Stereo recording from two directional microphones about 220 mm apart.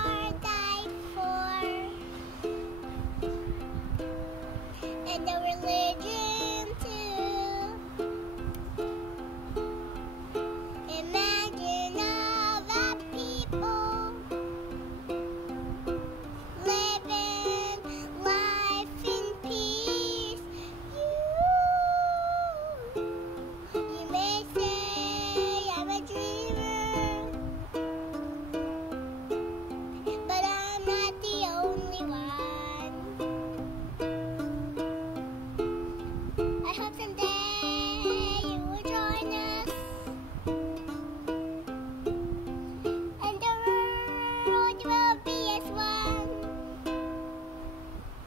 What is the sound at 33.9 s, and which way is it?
Music, centre (ahead or behind).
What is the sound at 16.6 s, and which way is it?
Music, 25° right (ahead or behind).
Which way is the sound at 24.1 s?
25° right (ahead or behind).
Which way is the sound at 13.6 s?
25° right (ahead or behind).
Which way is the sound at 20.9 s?
30° right (ahead or behind).